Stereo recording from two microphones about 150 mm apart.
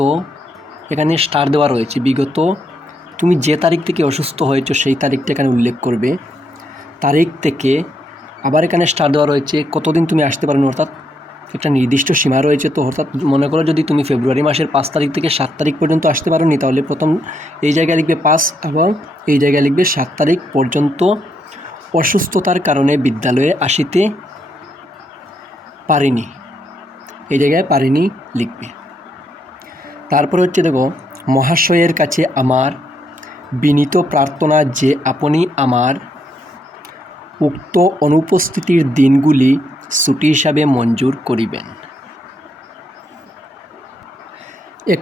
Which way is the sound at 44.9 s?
70° right (ahead or behind).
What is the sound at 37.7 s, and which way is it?
Speech, 70° right (ahead or behind).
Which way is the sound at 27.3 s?
65° right (ahead or behind).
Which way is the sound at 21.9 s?
70° right (ahead or behind).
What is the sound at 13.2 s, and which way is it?
Speech, 40° right (ahead or behind).